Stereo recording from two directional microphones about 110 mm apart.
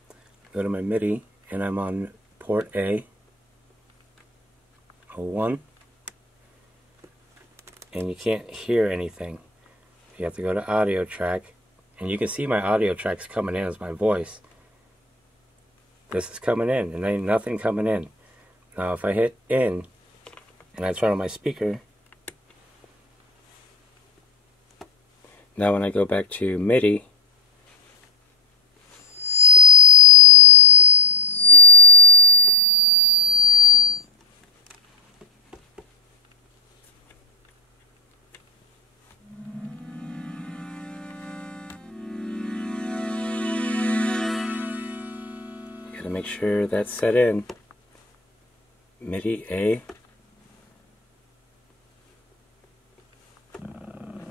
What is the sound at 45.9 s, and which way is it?
Speech, 10° left (ahead or behind).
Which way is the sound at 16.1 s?
10° right (ahead or behind).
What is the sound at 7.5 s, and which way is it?
Typing, 25° right (ahead or behind).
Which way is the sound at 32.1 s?
25° right (ahead or behind).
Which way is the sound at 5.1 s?
15° right (ahead or behind).